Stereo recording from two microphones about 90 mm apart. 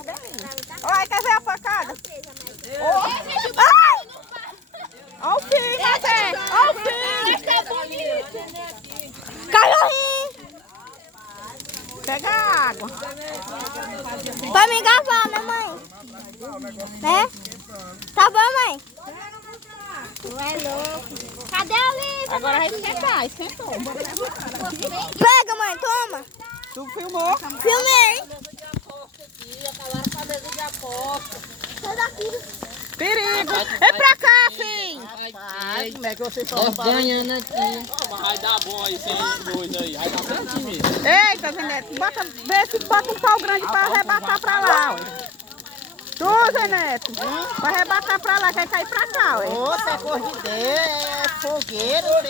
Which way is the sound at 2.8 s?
20° left (ahead or behind).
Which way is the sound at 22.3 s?
70° left (ahead or behind).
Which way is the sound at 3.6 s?
35° left (ahead or behind).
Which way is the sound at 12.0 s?
35° left (ahead or behind).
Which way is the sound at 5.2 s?
35° left (ahead or behind).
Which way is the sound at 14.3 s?
15° left (ahead or behind).